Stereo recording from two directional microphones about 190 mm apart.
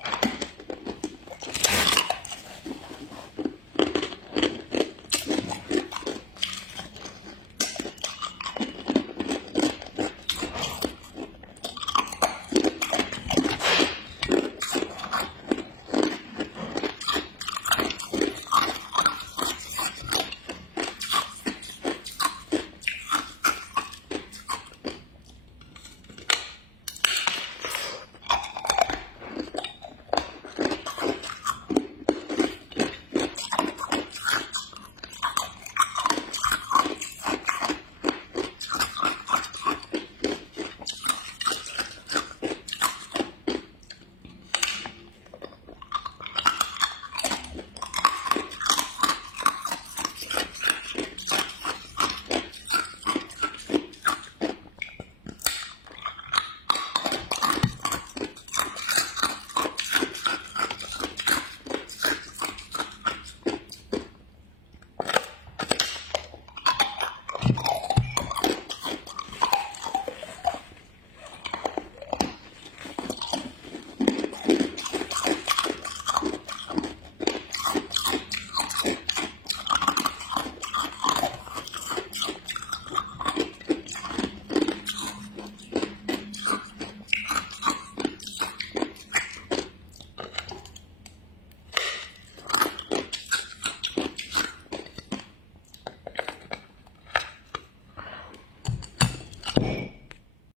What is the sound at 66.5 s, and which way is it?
Chewing, 15° right (ahead or behind).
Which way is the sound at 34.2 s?
15° right (ahead or behind).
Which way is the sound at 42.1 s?
20° right (ahead or behind).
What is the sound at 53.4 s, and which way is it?
Dog, 20° right (ahead or behind).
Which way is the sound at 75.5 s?
20° right (ahead or behind).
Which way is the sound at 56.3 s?
20° right (ahead or behind).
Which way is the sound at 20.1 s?
20° right (ahead or behind).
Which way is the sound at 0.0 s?
20° right (ahead or behind).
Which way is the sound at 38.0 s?
15° right (ahead or behind).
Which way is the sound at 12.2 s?
20° right (ahead or behind).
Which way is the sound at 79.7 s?
15° right (ahead or behind).